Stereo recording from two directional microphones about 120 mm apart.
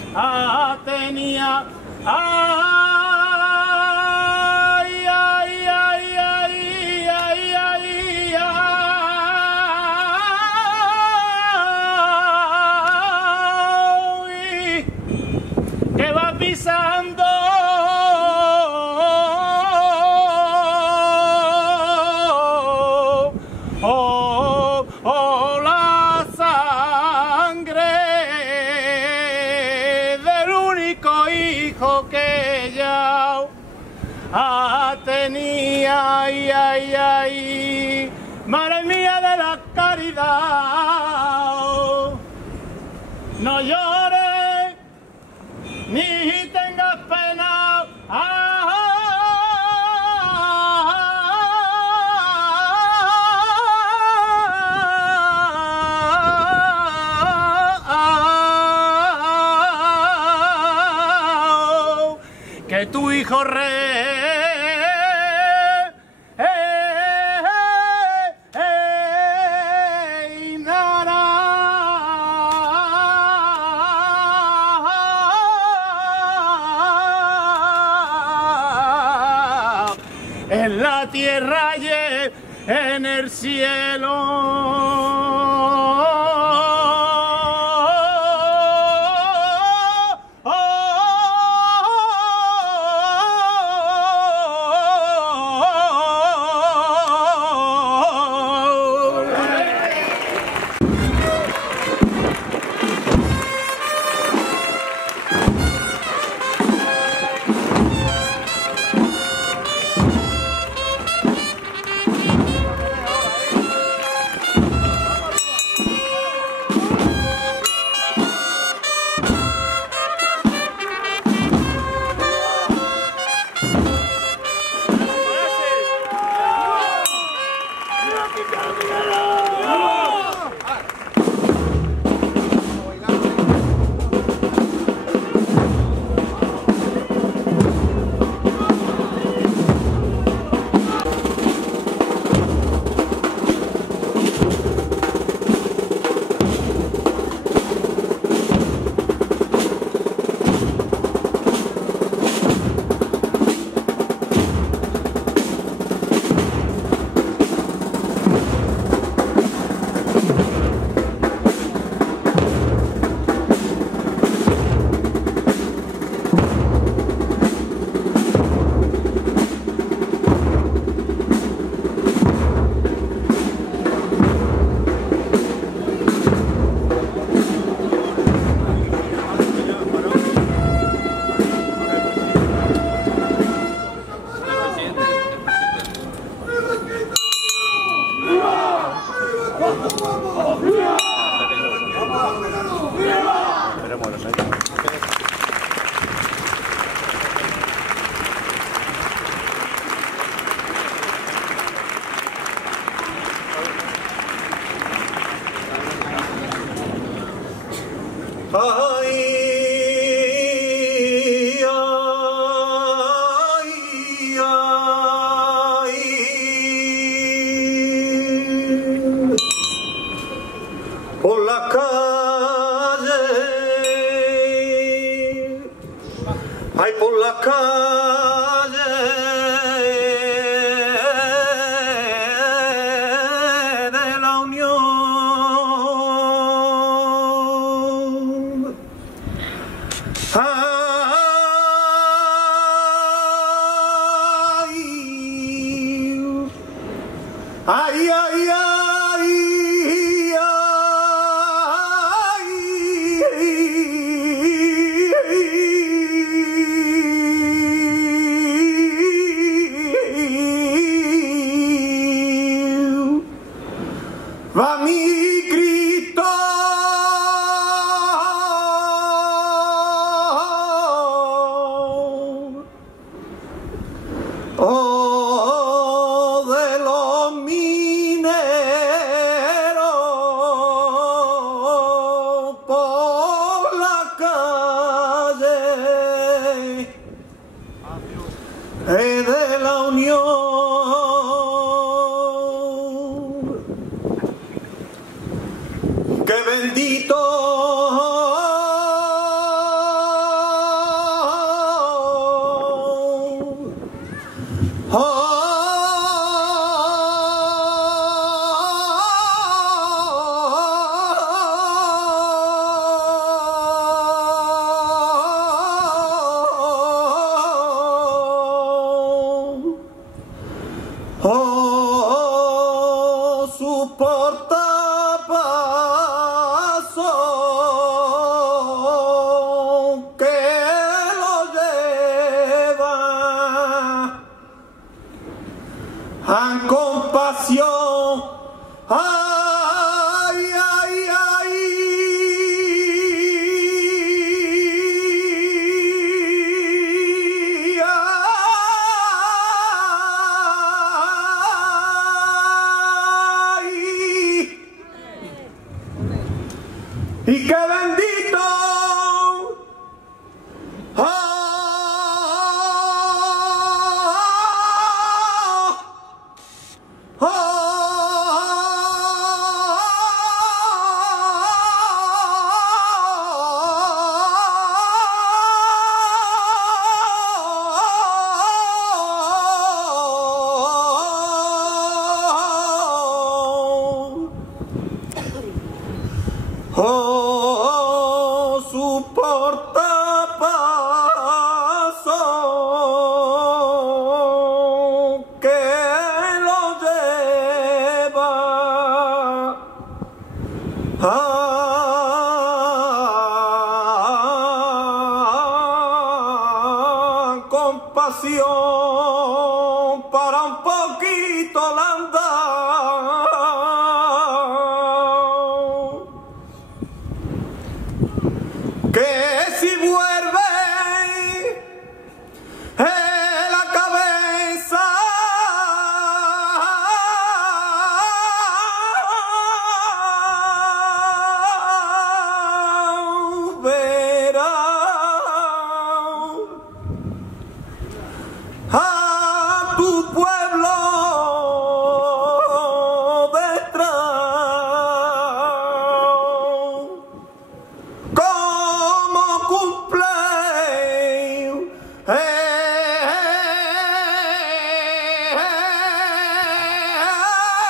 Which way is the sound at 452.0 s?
25° left (ahead or behind).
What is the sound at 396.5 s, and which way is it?
Music, 35° left (ahead or behind).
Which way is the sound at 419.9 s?
40° left (ahead or behind).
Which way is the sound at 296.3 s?
45° left (ahead or behind).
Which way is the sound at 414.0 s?
35° left (ahead or behind).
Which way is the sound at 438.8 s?
35° left (ahead or behind).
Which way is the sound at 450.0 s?
35° left (ahead or behind).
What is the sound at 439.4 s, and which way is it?
Music, 20° left (ahead or behind).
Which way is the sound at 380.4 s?
15° left (ahead or behind).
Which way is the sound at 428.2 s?
30° left (ahead or behind).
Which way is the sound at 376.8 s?
15° left (ahead or behind).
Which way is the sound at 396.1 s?
20° left (ahead or behind).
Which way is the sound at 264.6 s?
35° left (ahead or behind).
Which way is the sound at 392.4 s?
15° left (ahead or behind).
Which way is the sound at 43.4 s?
30° left (ahead or behind).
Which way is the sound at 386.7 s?
15° left (ahead or behind).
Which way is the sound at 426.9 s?
35° left (ahead or behind).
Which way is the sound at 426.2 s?
35° left (ahead or behind).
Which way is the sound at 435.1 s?
35° left (ahead or behind).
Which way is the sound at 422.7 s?
25° left (ahead or behind).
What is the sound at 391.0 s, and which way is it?
Music, 15° left (ahead or behind).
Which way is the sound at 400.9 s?
15° left (ahead or behind).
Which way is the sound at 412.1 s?
35° left (ahead or behind).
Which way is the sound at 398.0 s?
25° left (ahead or behind).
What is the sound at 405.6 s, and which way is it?
Music, 25° left (ahead or behind).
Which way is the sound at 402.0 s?
35° left (ahead or behind).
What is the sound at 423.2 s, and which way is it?
Music, 35° left (ahead or behind).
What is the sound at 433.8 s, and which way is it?
Music, 20° left (ahead or behind).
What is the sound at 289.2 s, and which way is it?
Music, 40° left (ahead or behind).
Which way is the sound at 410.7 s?
35° left (ahead or behind).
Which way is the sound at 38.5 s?
15° left (ahead or behind).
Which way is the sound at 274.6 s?
40° left (ahead or behind).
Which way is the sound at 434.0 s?
30° left (ahead or behind).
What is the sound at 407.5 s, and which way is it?
Music, 20° left (ahead or behind).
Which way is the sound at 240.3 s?
35° left (ahead or behind).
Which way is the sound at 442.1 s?
25° left (ahead or behind).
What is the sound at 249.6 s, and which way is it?
Music, 40° left (ahead or behind).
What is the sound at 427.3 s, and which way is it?
Humming, 30° left (ahead or behind).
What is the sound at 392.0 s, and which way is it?
Music, 40° left (ahead or behind).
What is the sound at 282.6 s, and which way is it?
Music, 40° left (ahead or behind).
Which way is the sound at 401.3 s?
20° left (ahead or behind).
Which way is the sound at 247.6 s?
40° left (ahead or behind).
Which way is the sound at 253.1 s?
40° left (ahead or behind).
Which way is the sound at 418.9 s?
20° left (ahead or behind).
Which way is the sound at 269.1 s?
35° left (ahead or behind).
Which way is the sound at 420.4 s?
35° left (ahead or behind).